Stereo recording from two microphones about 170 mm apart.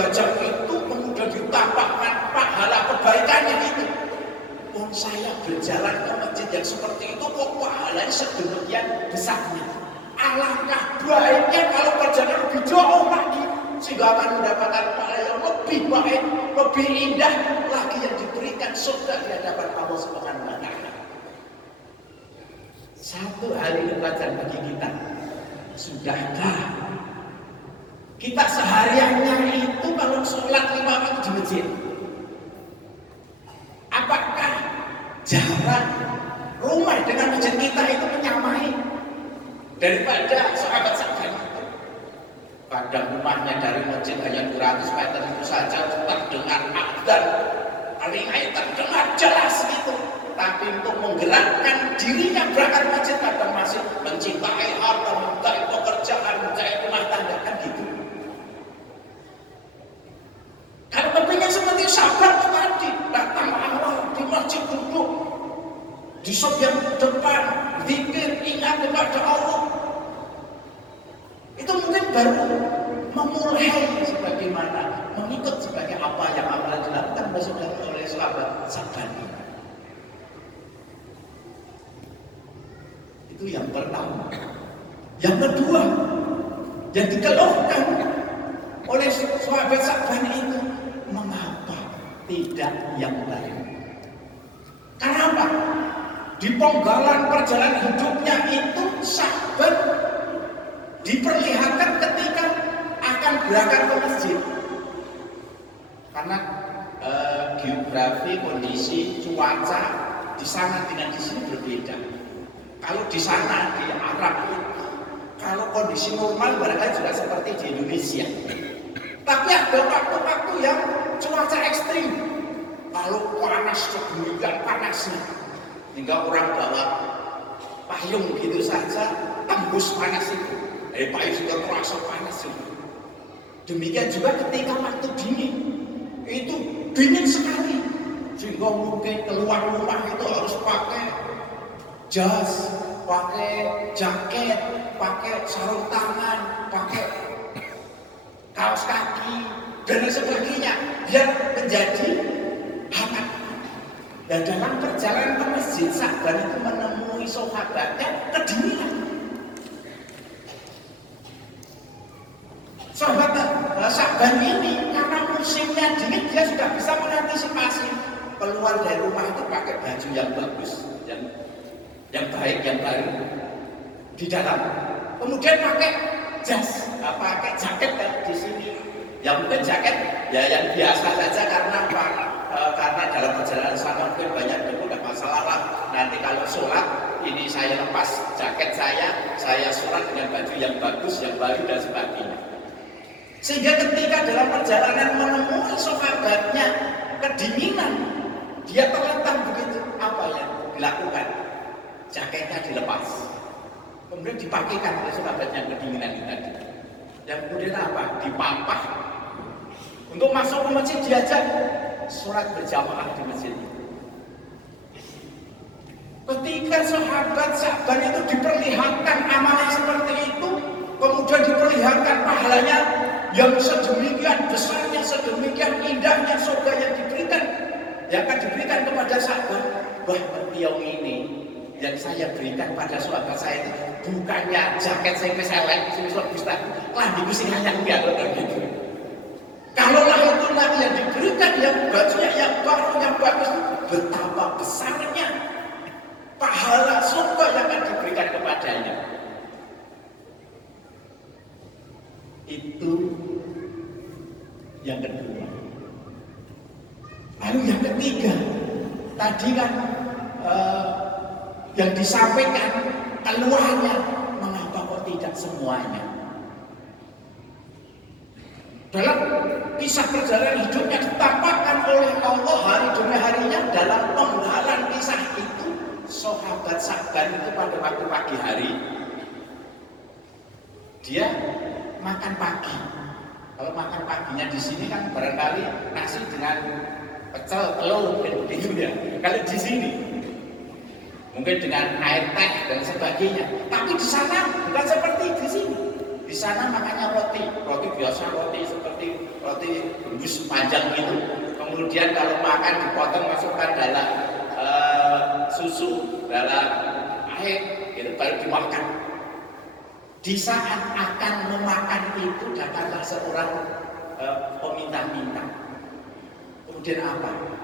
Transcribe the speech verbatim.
baca itu kemudian ditampakkan pahala kebaikannya itu. Oh, saya berjalan ke masjid yang seperti itu kok pahalanya sedemikian besarnya. Alangkah baiknya kalau perjalanan lebih jauh lagi sehingga akan mendapatkan pahala yang lebih baik, lebih indah lagi yang diberikan surga di hadapan Allah Subhanahu wa taala. Satu hal ini pelajaran bagi kita. Sudahkah kita sehariannya itu kalau sholat lima waktu di masjid, apakah jarak rumah dengan masjid kita itu menyamai daripada sahabat-sahabat itu? Pada rumahnya dari masjid hanya dua ratus meter itu saja terdengar adzan, alingnya terdengar jelas gitu. Tapi untuk menggerakkan dirinya berangkat masjid kadang masih mencintai harta, mencintai pekerjaan, mencintai rumah tangga kan gitu. Kalau kepingin seperti sahabat tadi, datang awal di masjid duduk di sebelah depan, zikir, ingat kepada Allah. Itu mungkin baru memulai sebagaimana mengikut sebagai apa yang akan dilakukan oleh sahabat-sahabat. Itu yang pertama. Yang kedua, yang dikeluhkan oleh sahabat-sahabat itu, mengapa tidak yang lain? Kenapa? Di penggalan perjalanan hidupnya itu sahabat diperlihatkan ketika akan berangkat ke masjid. Karena eh, geografi, kondisi, cuaca di sana dengan di sini berbeda. Kalau di sana di Arab itu, kalau kondisi normal barangkali juga seperti di Indonesia. Tapi ada waktu-waktu yang cuaca ekstrim. Kalau panas sedemikian panasnya, hingga orang bawa payung gitu saja tembus panas itu. Eh payung sudah terasa panas itu. Demikian juga ketika waktu dingin, itu dingin sekali, sehingga mungkin keluar rumah itu harus pakai jas, pakai jaket, pakai sarung tangan, pakai kaos kaki dan sebagainya biar menjadi hangat. Dan dalam perjalanan ke masjid, sahabat itu menemui sahabatnya kedinginan. Sahabat Sya'ban ini karena musimnya dingin, dia sudah bisa mengantisipasi keluar dari rumah itu pakai baju yang bagus, yang yang baik, yang baru di dalam. Kemudian pakai jas, pakai jaket di sini. Ya mungkin jaket ya yang biasa saja karena apa? E, karena dalam perjalanan sana mungkin banyak debu, tidak masalah lah. Nanti kalau sholat ini saya lepas jaket saya, saya sholat dengan baju yang bagus, yang baru dan sebagainya. Sehingga ketika dalam perjalanan menemui sahabatnya kedinginan, dia terlentang begitu. Apa yang dilakukan? Jaketnya dilepas, kemudian dipakaikan oleh sahabatnya kedinginan itu tadi. Dan kemudian apa? Dipapah. Untuk masuk ke masjid diajak sholat berjamaah di masjid. Ketika sahabat Sya'ban itu diperlihatkan amalnya seperti itu, kemudian diperlihatkan pahalanya yang sedemikian besarnya, sedemikian indahnya surga yang diberikan, yang akan diberikan kepada Sya'ban. Bahwa tiang ini yang saya berikan pada sahabat saya itu bukannya jaket saya keselek, sini lebih tak, lah itu sih yang biar gitu. Kalau lah itu lagi yang diberikan, yang bajunya, yang baru, yang bagus, betapa besarnya pahala surga yang akan diberikan kepadanya. Itu yang kedua. Lalu yang ketiga, tadi kan uh, yang disampaikan keluarnya, mengapa kok tidak semuanya? Dalam kisah perjalanan hidupnya ditampakkan oleh Allah hari demi harinya dalam penggalan kisah itu. Sahabat Sya'ban itu pada waktu pagi hari dia makan pagi. Kalau makan paginya di sini kan barangkali nasi dengan pecel telur gitu ya. Kalau di sini mungkin dengan air teh dan sebagainya. Tapi di sana bukan seperti di sini. Di sana makannya roti, roti biasa, roti seperti roti bungkus panjang itu. Kemudian kalau makan dipotong masukkan dalam uh, susu, dalam air, itu baru dimakan. Di saat akan memakan itu datanglah seorang uh, peminta-minta. Kemudian apa?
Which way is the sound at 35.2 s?
55° left (ahead or behind).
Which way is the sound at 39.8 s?
55° left (ahead or behind).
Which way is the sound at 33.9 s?
55° left (ahead or behind).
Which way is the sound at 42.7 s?
55° left (ahead or behind).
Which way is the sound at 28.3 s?
55° left (ahead or behind).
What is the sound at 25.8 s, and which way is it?
A woman's voice, 55° left (ahead or behind).